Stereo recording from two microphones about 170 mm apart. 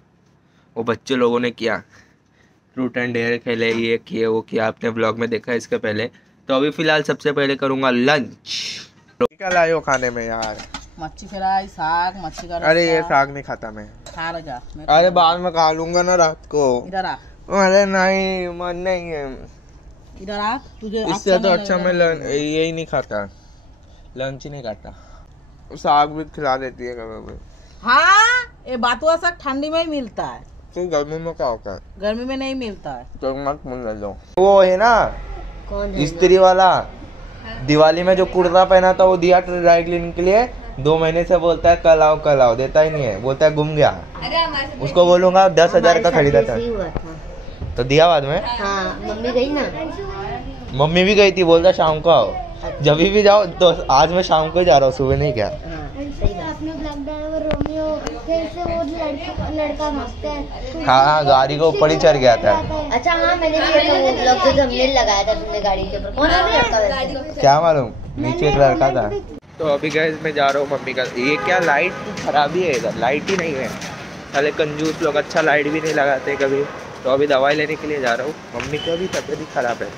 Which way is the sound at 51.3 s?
20° right (ahead or behind).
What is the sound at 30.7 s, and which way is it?
A man's voice, 35° left (ahead or behind).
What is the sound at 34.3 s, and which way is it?
A man's voice, 25° right (ahead or behind).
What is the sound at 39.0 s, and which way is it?
Speech, 35° right (ahead or behind).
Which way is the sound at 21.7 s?
85° left.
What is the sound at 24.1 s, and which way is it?
A man's voice, 35° left (ahead or behind).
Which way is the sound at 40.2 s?
30° right (ahead or behind).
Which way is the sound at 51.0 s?
Centre (ahead or behind).